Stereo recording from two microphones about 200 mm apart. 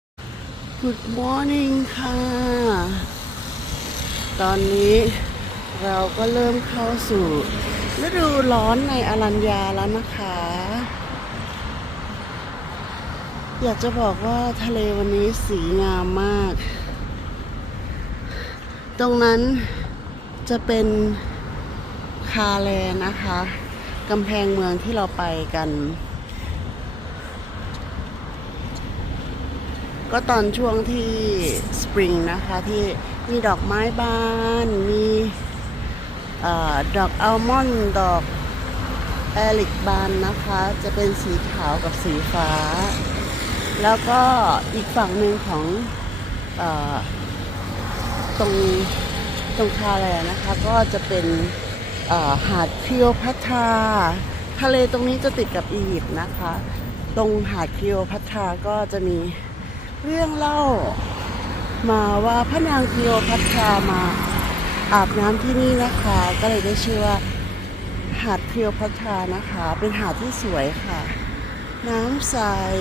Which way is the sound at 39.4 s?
15° right (ahead or behind).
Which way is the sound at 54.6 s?
5° right (ahead or behind).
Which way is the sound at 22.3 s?
Centre (ahead or behind).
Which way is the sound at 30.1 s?
5° right (ahead or behind).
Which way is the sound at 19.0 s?
Centre (ahead or behind).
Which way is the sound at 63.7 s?
Centre (ahead or behind).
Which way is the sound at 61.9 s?
10° right (ahead or behind).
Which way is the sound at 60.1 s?
5° right (ahead or behind).